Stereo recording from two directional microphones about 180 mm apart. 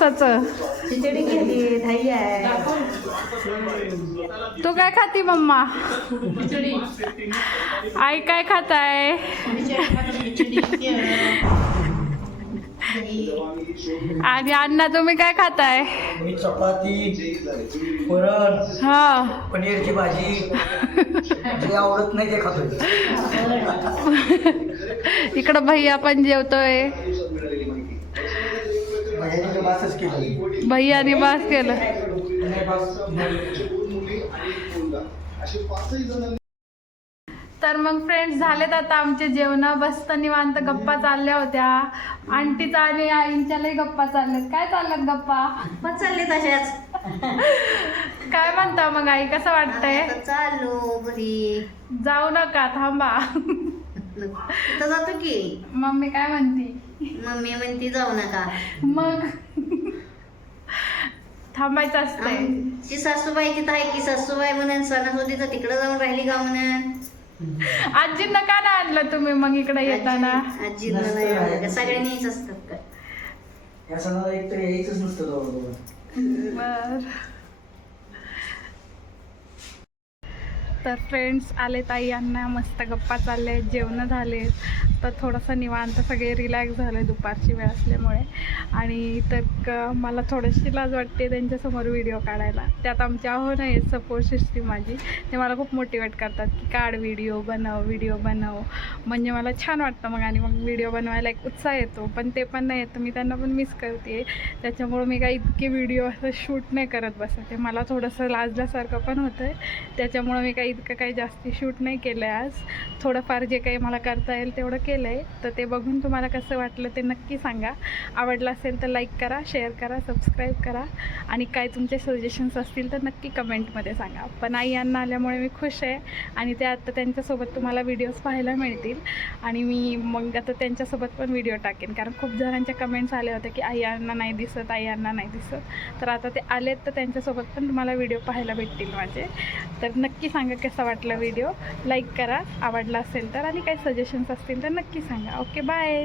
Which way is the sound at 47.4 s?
15° left (ahead or behind).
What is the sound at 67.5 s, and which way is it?
A woman's voice, 10° left (ahead or behind).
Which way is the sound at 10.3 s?
5° left (ahead or behind).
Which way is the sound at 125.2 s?
Centre (ahead or behind).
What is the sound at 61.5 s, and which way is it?
A woman's voice, 10° left (ahead or behind).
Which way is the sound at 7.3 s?
10° left (ahead or behind).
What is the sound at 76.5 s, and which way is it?
A woman's voice, 10° left (ahead or behind).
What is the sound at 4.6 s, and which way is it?
A woman's voice, 15° left (ahead or behind).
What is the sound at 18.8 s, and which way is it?
A woman's voice, 15° left (ahead or behind).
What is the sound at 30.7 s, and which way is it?
A woman's voice, 5° right (ahead or behind).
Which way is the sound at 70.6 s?
10° right (ahead or behind).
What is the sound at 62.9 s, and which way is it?
A woman's voice, 10° right (ahead or behind).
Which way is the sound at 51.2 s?
10° right (ahead or behind).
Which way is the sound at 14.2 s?
5° right (ahead or behind).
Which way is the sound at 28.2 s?
5° left (ahead or behind).